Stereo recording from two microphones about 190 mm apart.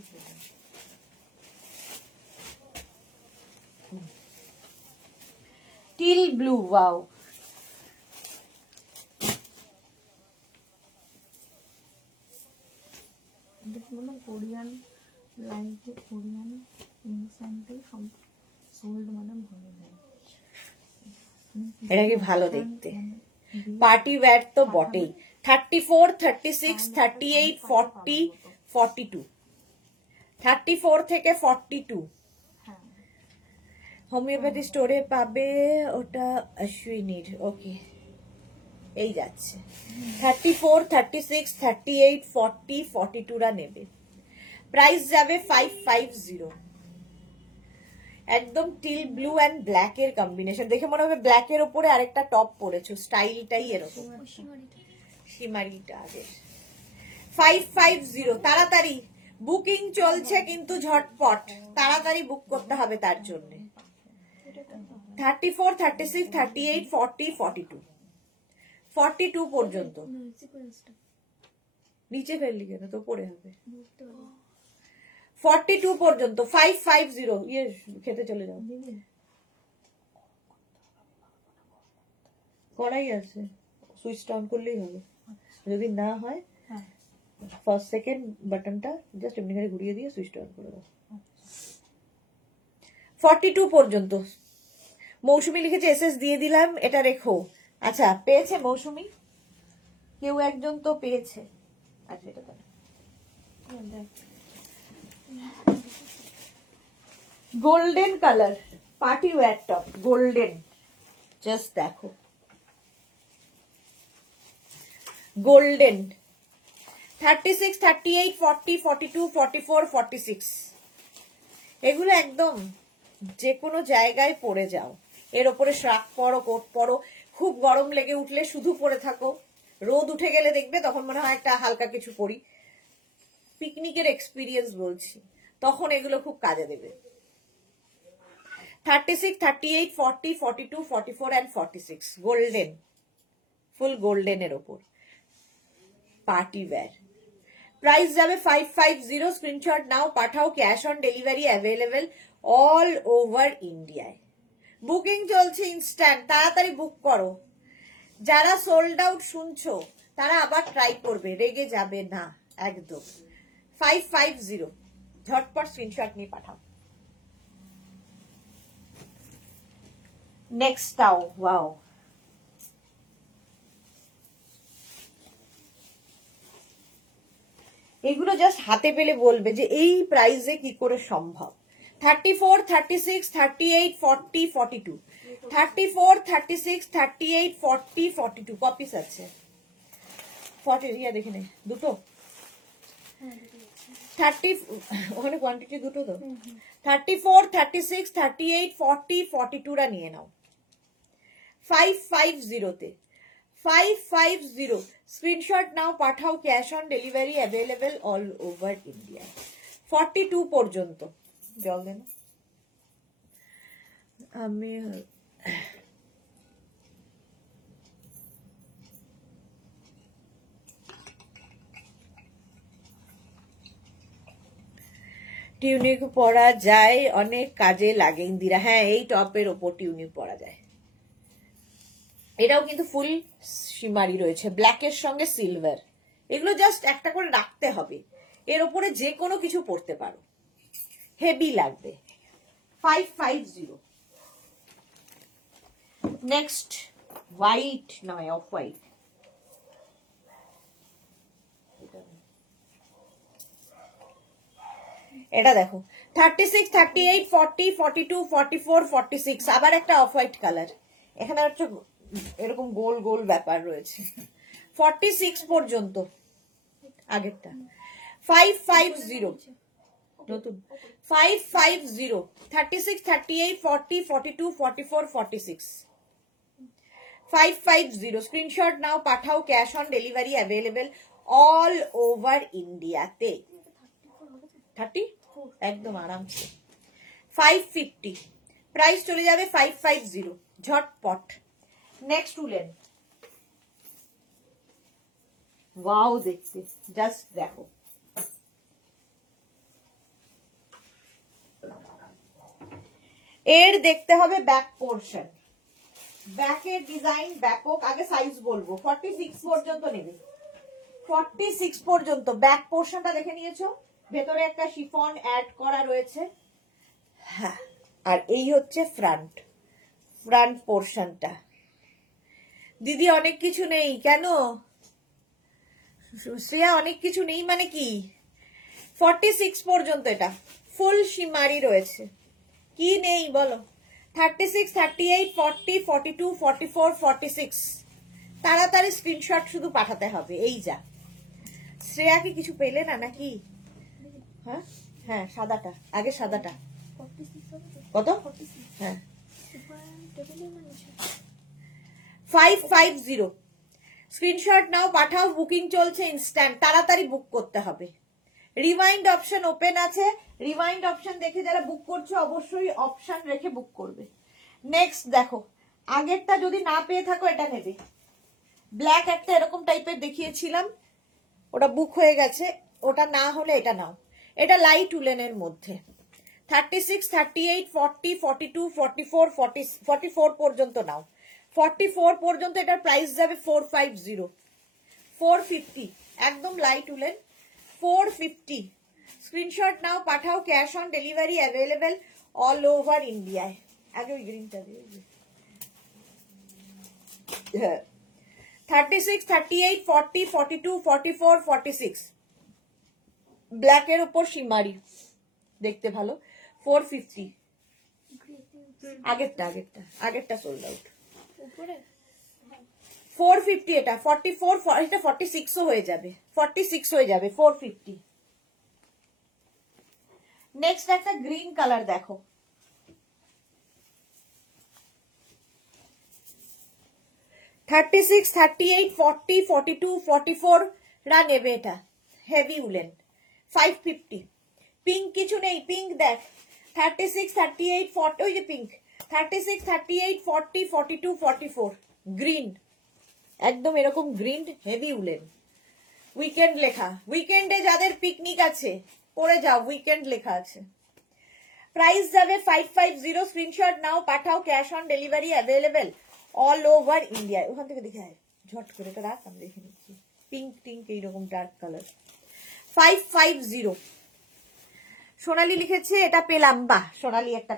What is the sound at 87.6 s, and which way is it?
A woman's voice, 15° right (ahead or behind).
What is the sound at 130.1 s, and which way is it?
A woman's voice, 15° right (ahead or behind).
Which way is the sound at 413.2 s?
15° right (ahead or behind).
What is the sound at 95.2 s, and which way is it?
A woman's voice, 15° right (ahead or behind).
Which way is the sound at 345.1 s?
20° right (ahead or behind).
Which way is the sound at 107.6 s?
Centre (ahead or behind).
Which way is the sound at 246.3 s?
Centre (ahead or behind).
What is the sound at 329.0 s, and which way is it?
A woman's voice, 15° right (ahead or behind).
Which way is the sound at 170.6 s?
Centre (ahead or behind).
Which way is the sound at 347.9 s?
20° right (ahead or behind).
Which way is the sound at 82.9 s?
10° right (ahead or behind).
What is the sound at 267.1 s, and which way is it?
A woman's voice, 15° right (ahead or behind).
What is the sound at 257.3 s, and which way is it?
A woman's voice, 20° right (ahead or behind).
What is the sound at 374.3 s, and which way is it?
A woman's voice, 20° right (ahead or behind).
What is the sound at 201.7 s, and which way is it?
A woman's voice, 15° right (ahead or behind).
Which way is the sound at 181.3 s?
20° right (ahead or behind).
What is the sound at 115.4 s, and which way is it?
A woman's voice, 15° right (ahead or behind).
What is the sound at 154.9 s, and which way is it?
A woman's voice, 15° right (ahead or behind).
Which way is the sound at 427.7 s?
10° right (ahead or behind).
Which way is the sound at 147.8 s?
15° right (ahead or behind).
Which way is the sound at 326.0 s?
15° right (ahead or behind).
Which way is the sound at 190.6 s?
20° right (ahead or behind).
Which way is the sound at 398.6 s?
15° right (ahead or behind).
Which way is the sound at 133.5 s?
15° right (ahead or behind).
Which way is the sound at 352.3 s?
15° right (ahead or behind).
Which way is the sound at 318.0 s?
15° right (ahead or behind).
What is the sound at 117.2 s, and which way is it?
A woman's voice, 20° right (ahead or behind).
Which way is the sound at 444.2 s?
25° right (ahead or behind).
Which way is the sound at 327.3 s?
15° right (ahead or behind).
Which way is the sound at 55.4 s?
15° right (ahead or behind).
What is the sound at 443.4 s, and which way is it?
A woman's voice, 25° right (ahead or behind).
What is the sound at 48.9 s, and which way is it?
A woman's voice, 15° right (ahead or behind).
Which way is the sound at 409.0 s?
10° right (ahead or behind).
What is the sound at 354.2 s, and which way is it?
A woman's voice, 15° right (ahead or behind).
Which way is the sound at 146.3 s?
15° right (ahead or behind).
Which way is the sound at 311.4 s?
20° right (ahead or behind).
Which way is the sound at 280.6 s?
10° right (ahead or behind).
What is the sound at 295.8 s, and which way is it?
Speech, centre (ahead or behind).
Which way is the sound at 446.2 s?
20° right (ahead or behind).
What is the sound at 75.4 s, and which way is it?
A woman's voice, 15° right (ahead or behind).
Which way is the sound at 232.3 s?
15° right (ahead or behind).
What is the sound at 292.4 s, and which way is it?
Speech, centre (ahead or behind).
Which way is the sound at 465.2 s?
15° right (ahead or behind).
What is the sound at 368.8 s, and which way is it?
A woman's voice, centre (ahead or behind).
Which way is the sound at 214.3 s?
15° right (ahead or behind).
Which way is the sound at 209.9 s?
10° right (ahead or behind).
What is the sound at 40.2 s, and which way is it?
Speech, 15° right (ahead or behind).